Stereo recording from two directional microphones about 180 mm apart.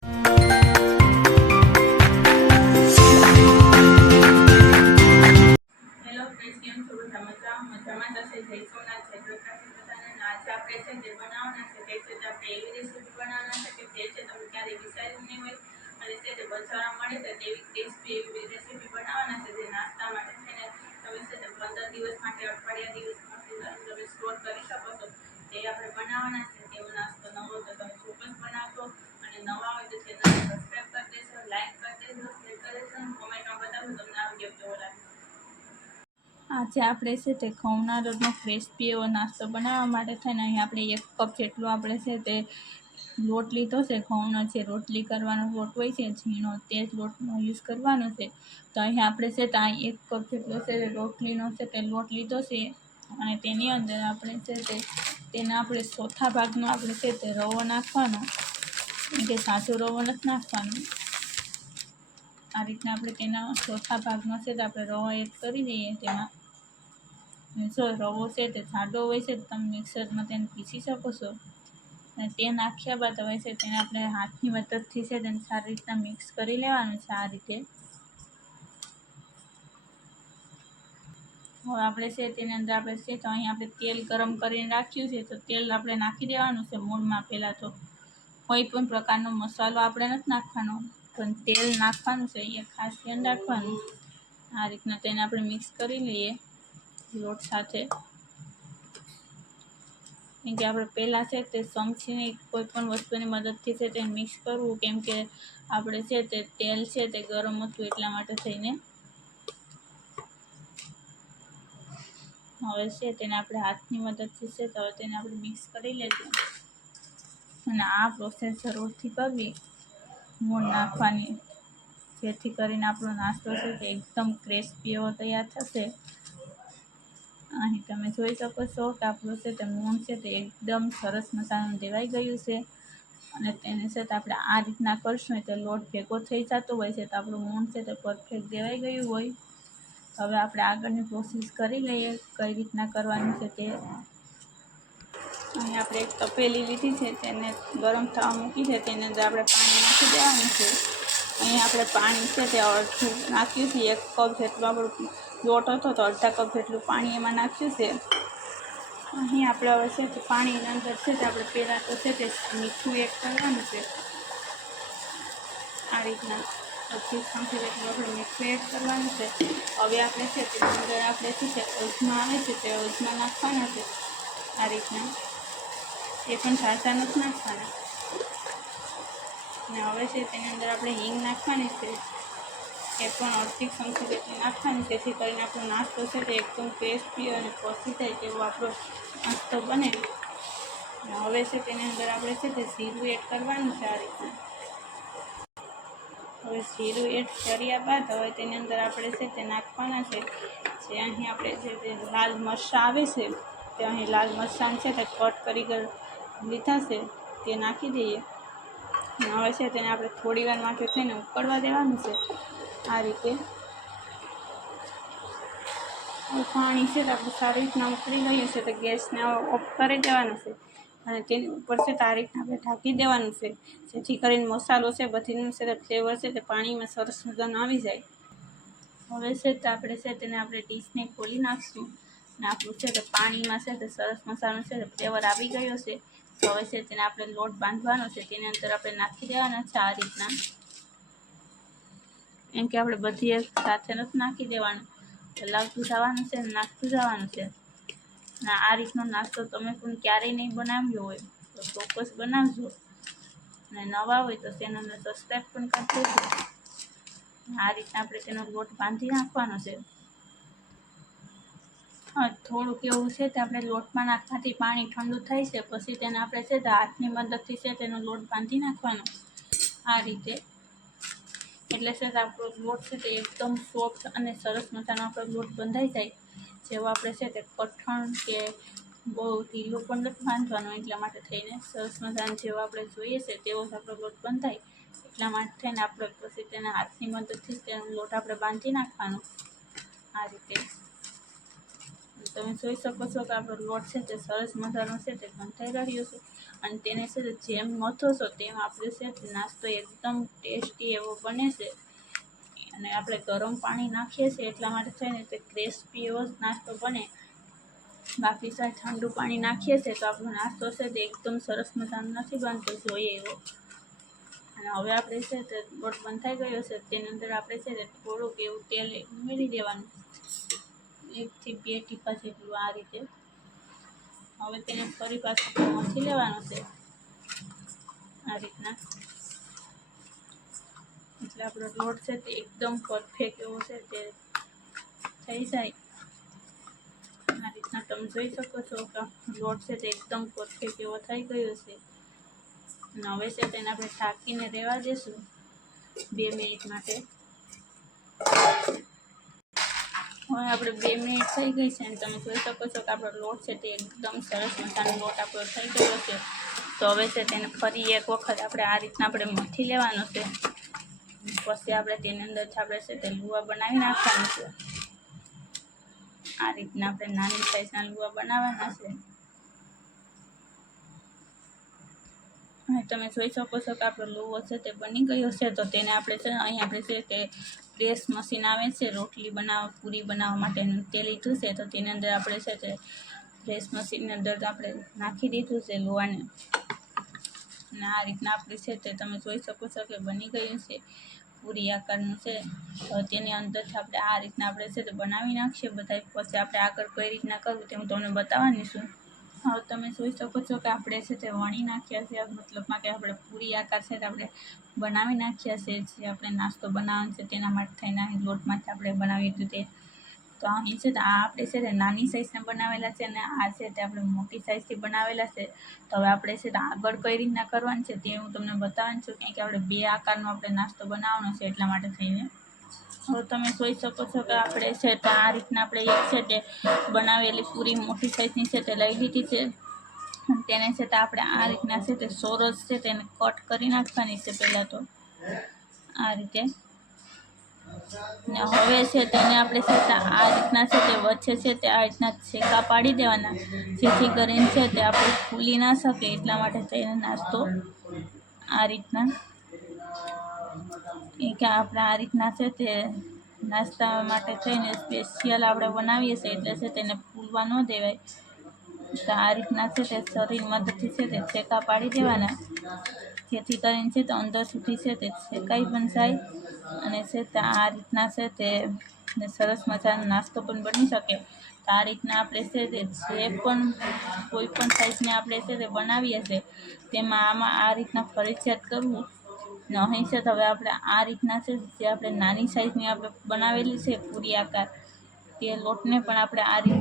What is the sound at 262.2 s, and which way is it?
Speech, 20° right (ahead or behind).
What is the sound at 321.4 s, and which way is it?
A woman's voice, 25° right (ahead or behind).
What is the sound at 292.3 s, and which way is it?
Speech, 20° right (ahead or behind).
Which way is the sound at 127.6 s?
15° right (ahead or behind).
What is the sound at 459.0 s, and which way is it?
A woman's voice, 30° right (ahead or behind).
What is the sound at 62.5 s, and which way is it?
A woman's voice, 25° right (ahead or behind).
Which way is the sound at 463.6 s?
30° right (ahead or behind).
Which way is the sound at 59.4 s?
30° right (ahead or behind).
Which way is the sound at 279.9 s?
25° right (ahead or behind).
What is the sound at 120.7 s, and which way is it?
A woman's voice, 20° right (ahead or behind).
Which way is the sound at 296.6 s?
15° right (ahead or behind).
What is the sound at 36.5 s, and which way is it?
Speech, 25° right (ahead or behind).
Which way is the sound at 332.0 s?
20° right (ahead or behind).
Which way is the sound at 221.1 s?
30° right (ahead or behind).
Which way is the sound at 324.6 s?
25° right (ahead or behind).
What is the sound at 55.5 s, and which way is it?
A woman's voice, 25° right (ahead or behind).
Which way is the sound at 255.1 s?
15° right (ahead or behind).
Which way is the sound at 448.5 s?
30° right (ahead or behind).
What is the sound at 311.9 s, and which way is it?
A woman's voice, 15° right (ahead or behind).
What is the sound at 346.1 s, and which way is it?
Speech, 15° right (ahead or behind).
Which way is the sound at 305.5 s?
10° right (ahead or behind).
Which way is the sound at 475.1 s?
25° right (ahead or behind).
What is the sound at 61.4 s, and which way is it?
Camera, 90° right.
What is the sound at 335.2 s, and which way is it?
Speech, 15° right (ahead or behind).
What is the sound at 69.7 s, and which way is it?
A woman's voice, 30° right (ahead or behind).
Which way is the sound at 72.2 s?
30° right (ahead or behind).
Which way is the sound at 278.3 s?
25° right (ahead or behind).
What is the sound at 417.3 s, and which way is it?
A woman's voice, 15° right (ahead or behind).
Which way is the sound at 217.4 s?
25° right (ahead or behind).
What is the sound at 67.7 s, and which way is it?
A woman's voice, 30° right (ahead or behind).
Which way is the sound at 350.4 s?
15° right (ahead or behind).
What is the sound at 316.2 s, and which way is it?
A woman's voice, 20° right (ahead or behind).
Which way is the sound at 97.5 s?
30° right (ahead or behind).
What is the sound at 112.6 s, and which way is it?
A woman's voice, 30° right (ahead or behind).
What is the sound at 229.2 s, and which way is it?
A woman's voice, 20° right (ahead or behind).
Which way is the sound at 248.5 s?
15° right (ahead or behind).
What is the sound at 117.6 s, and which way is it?
A woman's voice, 15° right (ahead or behind).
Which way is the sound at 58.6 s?
80° right.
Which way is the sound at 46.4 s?
25° right (ahead or behind).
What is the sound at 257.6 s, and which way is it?
A woman's voice, 15° right (ahead or behind).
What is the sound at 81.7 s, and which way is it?
A woman's voice, 25° right (ahead or behind).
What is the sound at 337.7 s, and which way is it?
Speech, 20° right (ahead or behind).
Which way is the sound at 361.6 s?
15° right (ahead or behind).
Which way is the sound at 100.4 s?
30° right (ahead or behind).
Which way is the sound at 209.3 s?
30° right (ahead or behind).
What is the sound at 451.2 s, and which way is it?
A woman's voice, 30° right (ahead or behind).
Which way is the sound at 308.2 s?
20° right (ahead or behind).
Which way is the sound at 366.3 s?
15° right (ahead or behind).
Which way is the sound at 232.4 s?
15° right (ahead or behind).